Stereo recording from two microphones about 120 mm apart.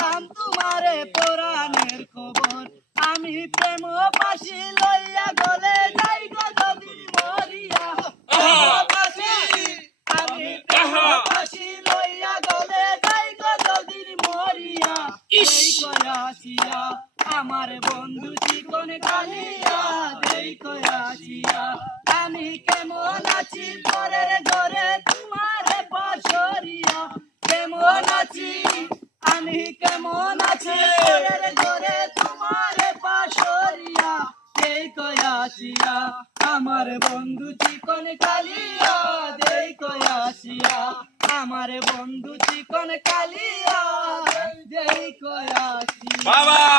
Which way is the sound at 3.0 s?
Centre (ahead or behind).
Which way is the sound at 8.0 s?
50° left (ahead or behind).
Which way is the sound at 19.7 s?
25° right (ahead or behind).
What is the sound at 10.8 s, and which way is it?
Battle cry, 20° left (ahead or behind).